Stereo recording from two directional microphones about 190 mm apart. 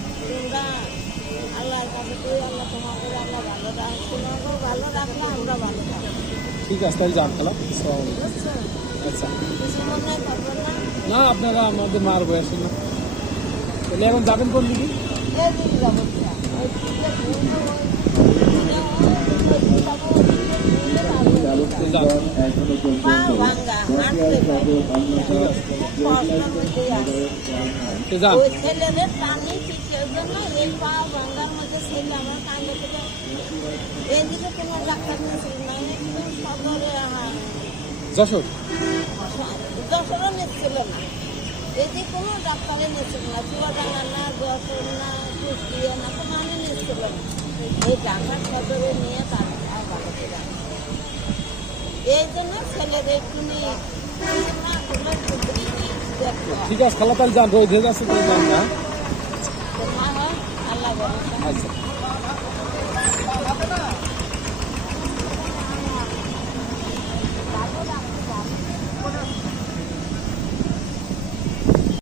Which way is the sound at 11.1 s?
30° left (ahead or behind).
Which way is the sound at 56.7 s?
30° left (ahead or behind).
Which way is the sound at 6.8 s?
30° left (ahead or behind).